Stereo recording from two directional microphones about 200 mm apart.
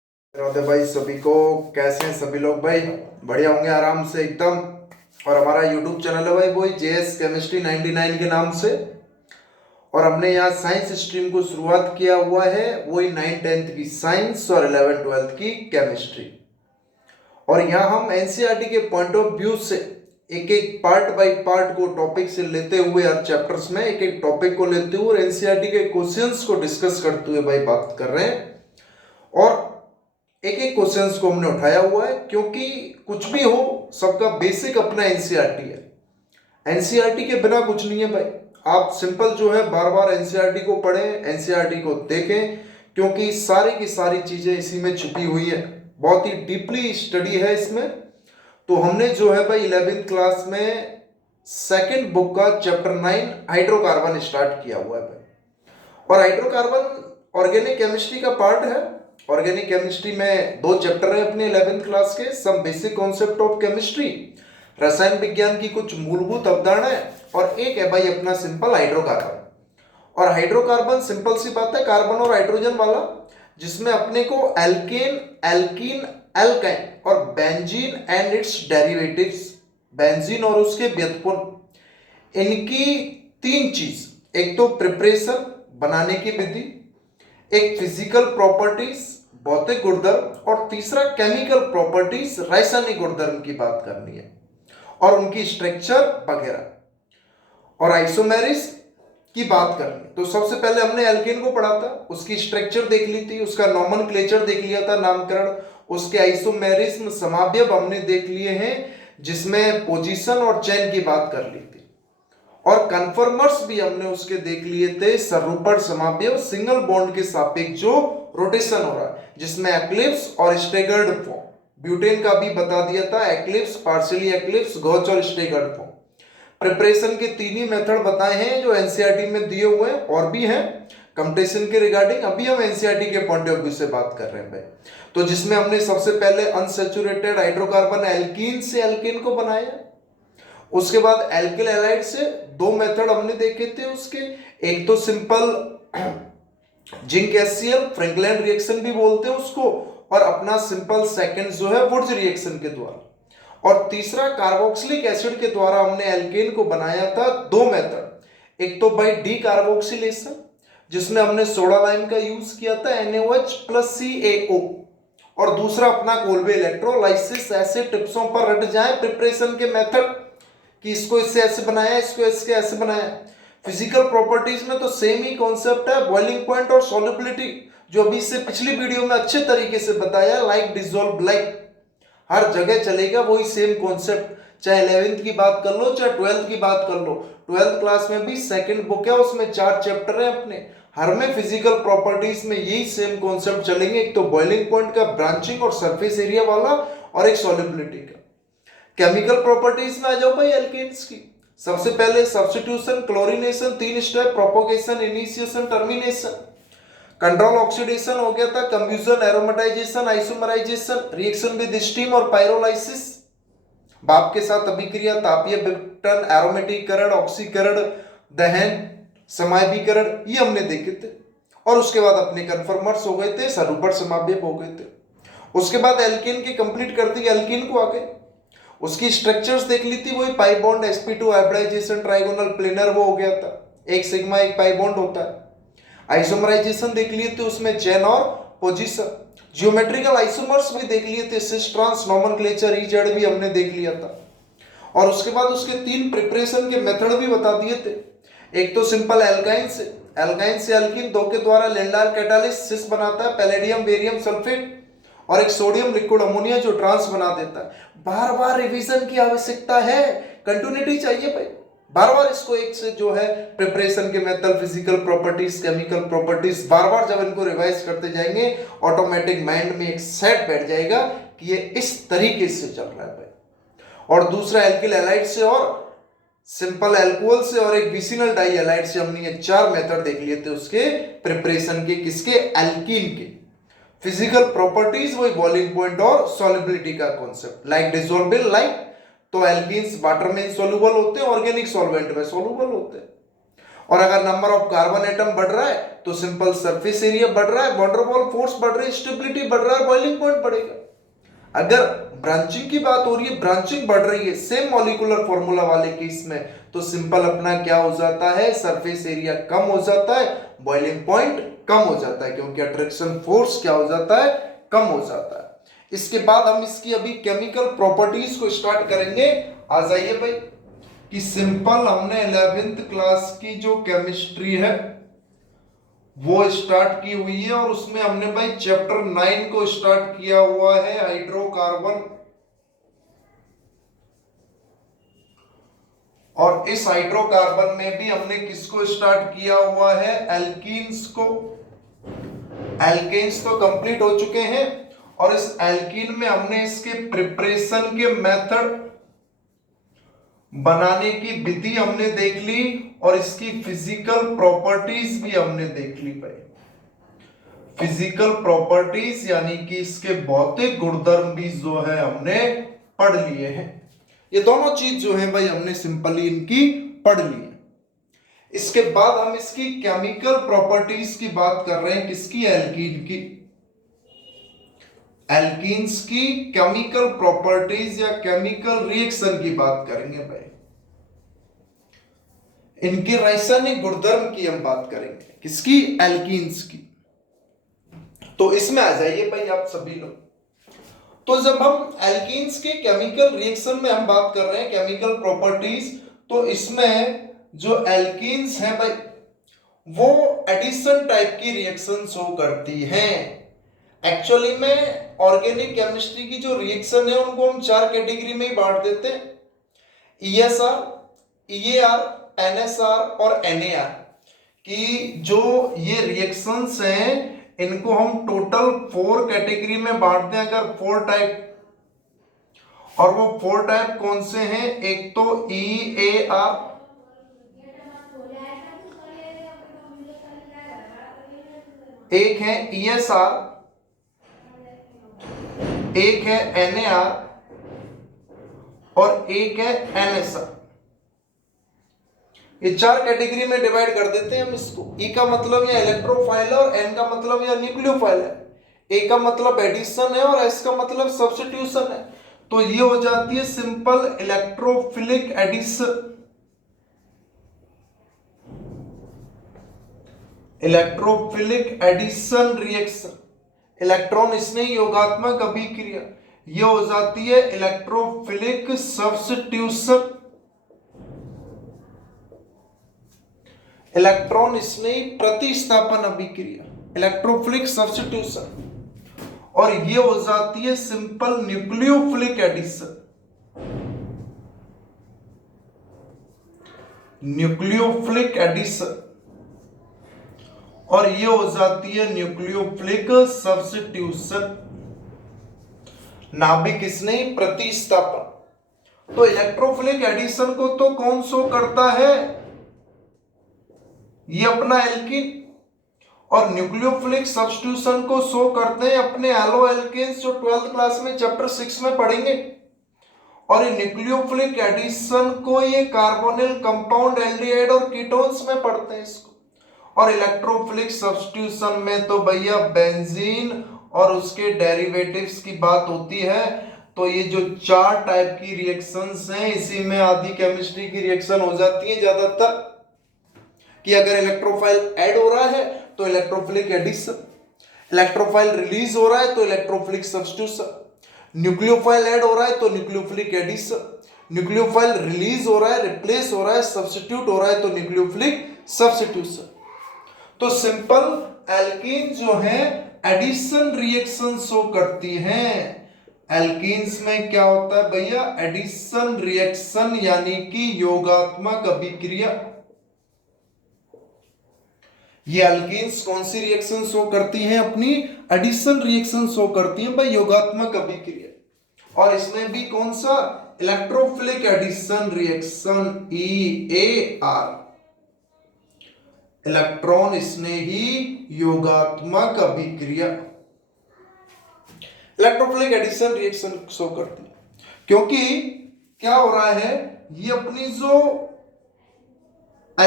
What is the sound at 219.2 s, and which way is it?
Speech, 15° left (ahead or behind).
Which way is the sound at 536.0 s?
20° left (ahead or behind).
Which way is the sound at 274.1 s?
15° left (ahead or behind).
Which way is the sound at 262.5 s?
15° left (ahead or behind).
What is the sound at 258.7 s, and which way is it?
Speech, 15° left (ahead or behind).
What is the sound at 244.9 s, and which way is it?
A man's voice, 20° left (ahead or behind).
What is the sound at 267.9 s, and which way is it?
A man's voice, 20° left (ahead or behind).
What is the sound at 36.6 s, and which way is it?
Speech, 20° left (ahead or behind).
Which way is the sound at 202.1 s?
15° left (ahead or behind).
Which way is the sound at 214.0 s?
15° left (ahead or behind).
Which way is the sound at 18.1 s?
15° left (ahead or behind).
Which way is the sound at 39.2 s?
15° left (ahead or behind).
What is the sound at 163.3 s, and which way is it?
Speech, 15° left (ahead or behind).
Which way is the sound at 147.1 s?
15° left (ahead or behind).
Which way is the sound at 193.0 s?
15° left (ahead or behind).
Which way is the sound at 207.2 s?
15° left (ahead or behind).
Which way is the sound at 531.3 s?
20° left (ahead or behind).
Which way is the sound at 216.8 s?
15° left (ahead or behind).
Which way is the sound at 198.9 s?
15° left (ahead or behind).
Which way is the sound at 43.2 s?
15° left (ahead or behind).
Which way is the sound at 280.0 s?
15° left (ahead or behind).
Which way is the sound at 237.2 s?
15° left (ahead or behind).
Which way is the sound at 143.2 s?
15° left (ahead or behind).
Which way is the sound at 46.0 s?
15° left (ahead or behind).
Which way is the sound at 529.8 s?
Centre (ahead or behind).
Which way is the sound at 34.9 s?
15° left (ahead or behind).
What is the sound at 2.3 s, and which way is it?
A man's voice, 15° left (ahead or behind).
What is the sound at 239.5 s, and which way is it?
Speech, 15° left (ahead or behind).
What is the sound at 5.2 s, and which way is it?
A man's voice, 15° left (ahead or behind).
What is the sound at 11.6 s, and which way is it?
A man's voice, 15° left (ahead or behind).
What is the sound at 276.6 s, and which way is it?
A man's voice, 15° left (ahead or behind).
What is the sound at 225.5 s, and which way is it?
Speech, 15° left (ahead or behind).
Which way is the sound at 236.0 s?
15° left (ahead or behind).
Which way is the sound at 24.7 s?
15° left (ahead or behind).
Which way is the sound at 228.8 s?
15° left (ahead or behind).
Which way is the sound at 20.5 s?
15° left (ahead or behind).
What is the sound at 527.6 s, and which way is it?
Speech, centre (ahead or behind).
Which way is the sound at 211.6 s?
15° left (ahead or behind).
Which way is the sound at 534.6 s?
35° left (ahead or behind).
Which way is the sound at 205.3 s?
20° left (ahead or behind).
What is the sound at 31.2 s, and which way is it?
Speech, 5° left (ahead or behind).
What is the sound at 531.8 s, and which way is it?
Speech, 35° left (ahead or behind).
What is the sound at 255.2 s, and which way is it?
A man's voice, 20° left (ahead or behind).